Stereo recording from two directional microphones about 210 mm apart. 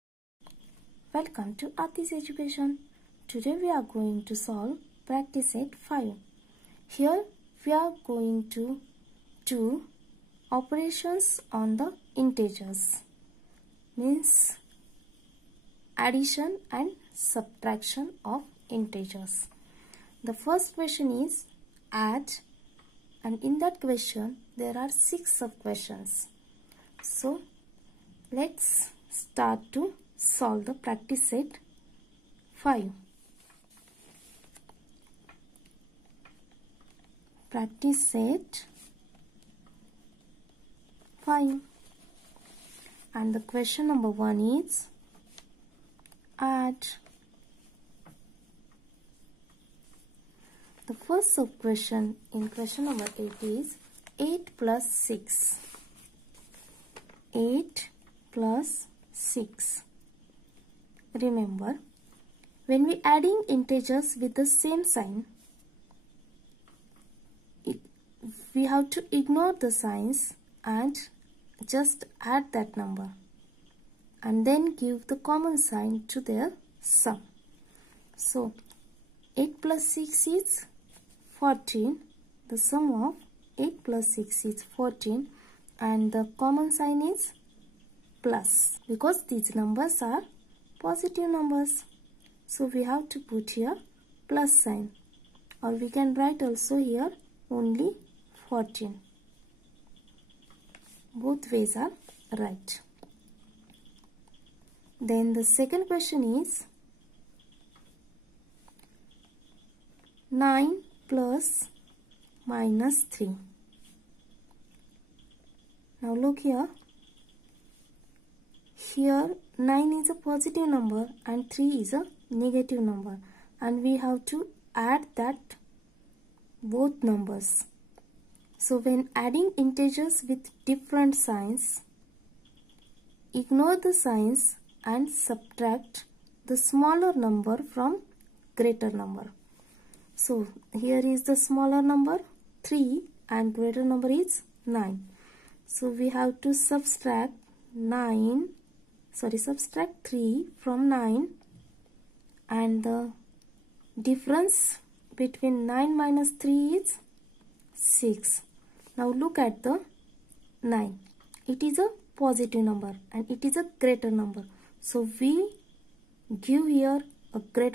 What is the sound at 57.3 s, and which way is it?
A woman's voice, 10° right (ahead or behind).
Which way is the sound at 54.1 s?
15° right (ahead or behind).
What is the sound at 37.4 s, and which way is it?
A woman's voice, 15° right (ahead or behind).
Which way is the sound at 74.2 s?
15° right (ahead or behind).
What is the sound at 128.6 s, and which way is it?
Speech, 15° right (ahead or behind).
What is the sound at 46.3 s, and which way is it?
A woman's voice, 15° right (ahead or behind).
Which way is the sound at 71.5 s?
15° right (ahead or behind).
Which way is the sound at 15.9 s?
10° right (ahead or behind).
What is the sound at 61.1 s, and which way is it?
A woman's voice, 10° right (ahead or behind).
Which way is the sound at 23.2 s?
10° right (ahead or behind).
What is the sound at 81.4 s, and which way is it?
Speech, 15° right (ahead or behind).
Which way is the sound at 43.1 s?
15° right (ahead or behind).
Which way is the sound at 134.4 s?
15° right (ahead or behind).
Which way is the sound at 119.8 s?
15° right (ahead or behind).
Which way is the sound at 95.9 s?
15° right (ahead or behind).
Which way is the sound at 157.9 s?
10° right (ahead or behind).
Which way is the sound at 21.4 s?
15° right (ahead or behind).